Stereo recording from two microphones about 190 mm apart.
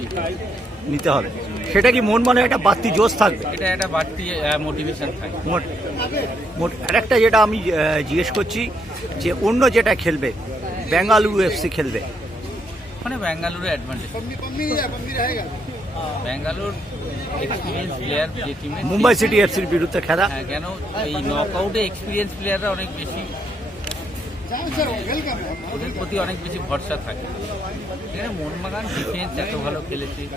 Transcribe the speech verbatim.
নিতে হবে, সেটা কি মন মনে একটা বাড়তি জোশ থাকবে, এটা একটা বাড়তি মোটিভেশন থাকবে। মোট আরেকটা যেটা আমি জিজ্ঞেস করছি যে অন্য যেটা খেলবে বেঙ্গালুরু এফসি খেলবে, মানে Bengaluru advantage, Bengaluru experience player যে টিমে মুম্বাই সিটি এফসির বিরুদ্ধে খেলা, হ্যাঁ কেন এই নকআউটে এক্সপিরিয়েন্স প্লেয়াররা অনেক বেশি, ওদের প্রতি অনেক বেশি ভরসা থাকে। এখানে মোহনবাগান ডিফেন্স এত ভালো খেলেছে।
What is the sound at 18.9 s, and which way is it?
Speech, centre (ahead or behind).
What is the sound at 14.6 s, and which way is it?
Speech, 50° left (ahead or behind).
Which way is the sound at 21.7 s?
5° left (ahead or behind).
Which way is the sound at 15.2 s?
50° left (ahead or behind).